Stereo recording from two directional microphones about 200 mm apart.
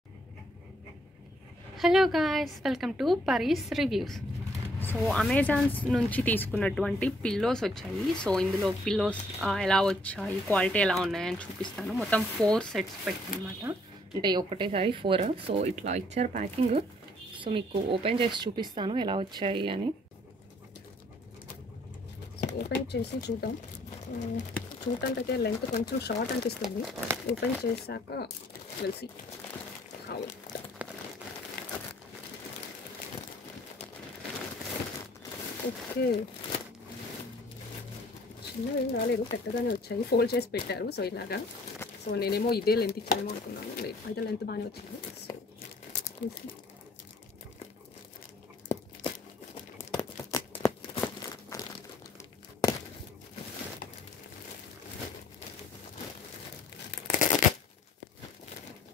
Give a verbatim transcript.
Hello guys, welcome to పరీస్ reviews. So Amazon's నుంచి తీసుకున్నటువంటి pillows వచ్చాయి. సో ఇందులో పిల్లోస్ ఎలా వచ్చాయి, క్వాలిటీ ఎలా ఉన్నాయని చూపిస్తాను. మొత్తం ఫోర్ సెట్స్ పెట్టానమాట, అంటే ఒకటేసారి ఫోర్. సో ఇట్లా ఇచ్చారు ప్యాకింగ్. సో మీకు ఓపెన్ చేసి చూపిస్తాను ఎలా వచ్చాయి అని. సో ఓపెన్ చేసి చూద్దాం. చూడటానికైతే లెంత్ కొంచెం షార్ట్ అనిపిస్తుంది. ఓపెన్ చేశాక వెల్సి హౌ ఓకే. చిన్నగా ఏం రాలేదు, పెద్దగానే వచ్చాయి. ఫోల్డ్ చేసి పెట్టారు సో ఇలాగా. సో నేనేమో ఇదే లెంత్ ఇచ్చానేమో అనుకున్నాను, అయితే లెంత్ బాగానే వచ్చింది. సో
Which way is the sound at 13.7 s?
15° right (ahead or behind).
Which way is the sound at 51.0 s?
15° left (ahead or behind).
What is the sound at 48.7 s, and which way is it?
Tearing, 35° left (ahead or behind).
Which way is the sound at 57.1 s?
40° left (ahead or behind).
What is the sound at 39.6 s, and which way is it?
Speech, 50° left (ahead or behind).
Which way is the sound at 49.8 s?
15° left (ahead or behind).